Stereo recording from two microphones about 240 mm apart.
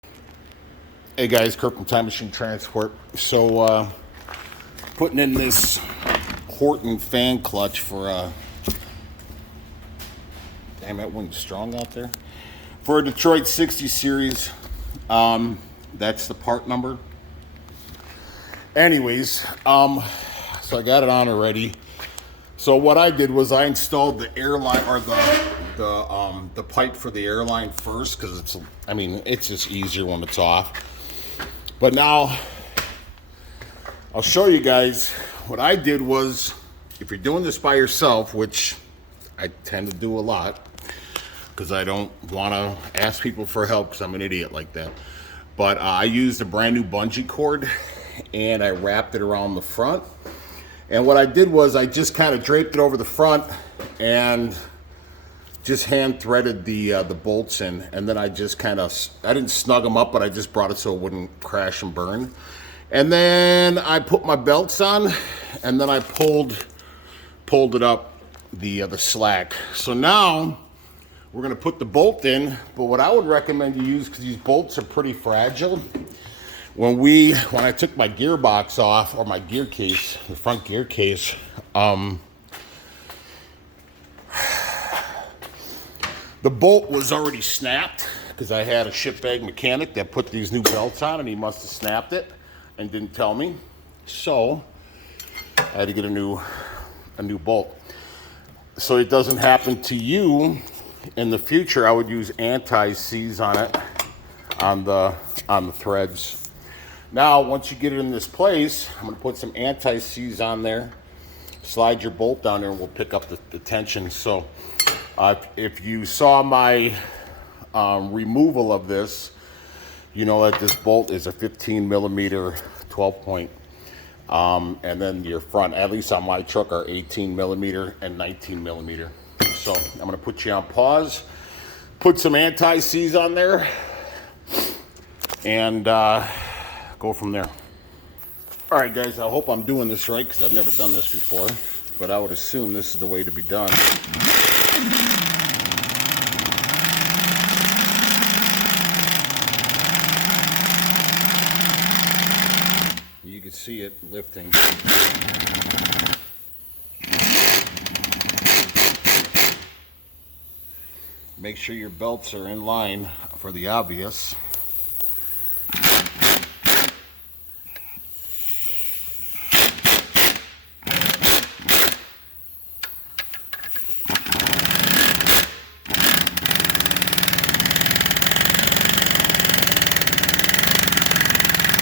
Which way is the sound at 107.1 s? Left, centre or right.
Centre.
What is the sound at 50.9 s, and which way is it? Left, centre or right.
Speech, centre.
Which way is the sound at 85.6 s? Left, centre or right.
Centre.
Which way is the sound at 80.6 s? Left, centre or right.
Left.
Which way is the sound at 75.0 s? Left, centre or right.
Right.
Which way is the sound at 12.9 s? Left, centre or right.
Centre.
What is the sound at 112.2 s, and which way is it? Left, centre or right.
Speech, centre.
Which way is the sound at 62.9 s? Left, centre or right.
Centre.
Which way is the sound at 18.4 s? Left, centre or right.
Centre.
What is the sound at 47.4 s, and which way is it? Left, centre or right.
Mantra, centre.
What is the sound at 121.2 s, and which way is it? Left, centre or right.
Speech, centre.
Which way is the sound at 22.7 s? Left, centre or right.
Left.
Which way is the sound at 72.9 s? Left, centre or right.
Centre.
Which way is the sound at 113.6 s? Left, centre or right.
Left.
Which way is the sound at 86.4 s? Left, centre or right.
Centre.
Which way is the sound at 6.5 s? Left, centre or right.
Centre.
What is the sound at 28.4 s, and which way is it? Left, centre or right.
Speech, centre.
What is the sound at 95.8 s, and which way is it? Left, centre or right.
Speech, centre.